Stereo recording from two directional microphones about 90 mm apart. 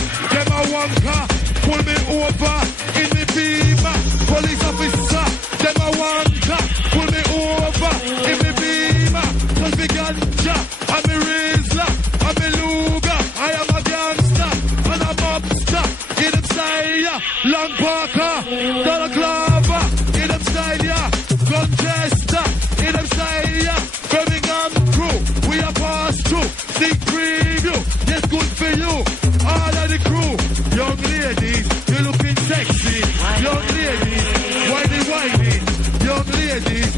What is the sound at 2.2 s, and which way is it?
Music, 20° right (ahead or behind).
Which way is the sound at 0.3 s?
20° right (ahead or behind).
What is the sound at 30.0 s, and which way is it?
Music, 20° right (ahead or behind).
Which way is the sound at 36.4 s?
15° right (ahead or behind).